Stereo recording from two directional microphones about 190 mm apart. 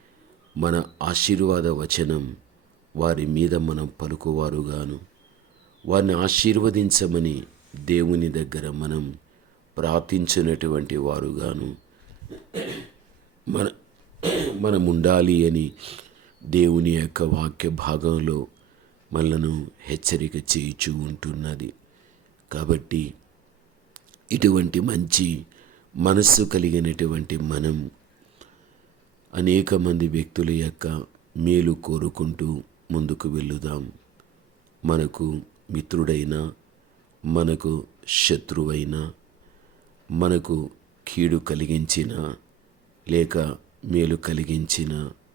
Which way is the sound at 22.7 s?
45° right (ahead or behind).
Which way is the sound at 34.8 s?
50° right (ahead or behind).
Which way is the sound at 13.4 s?
50° right (ahead or behind).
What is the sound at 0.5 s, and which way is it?
Speech, 50° right (ahead or behind).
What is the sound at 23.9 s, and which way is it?
Speech, 50° right (ahead or behind).